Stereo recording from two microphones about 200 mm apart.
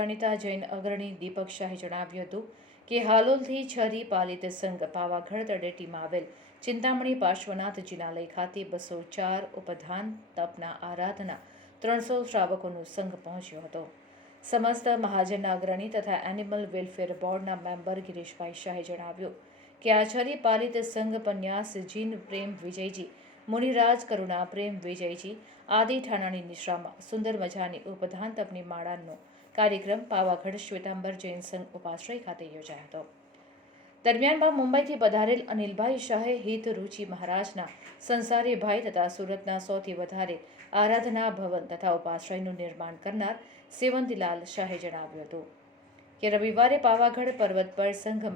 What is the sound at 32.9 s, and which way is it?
A woman's voice, 30° right (ahead or behind).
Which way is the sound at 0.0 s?
25° right (ahead or behind).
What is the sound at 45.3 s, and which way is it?
A woman's voice, 35° right (ahead or behind).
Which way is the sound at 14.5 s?
25° right (ahead or behind).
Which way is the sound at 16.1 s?
30° right (ahead or behind).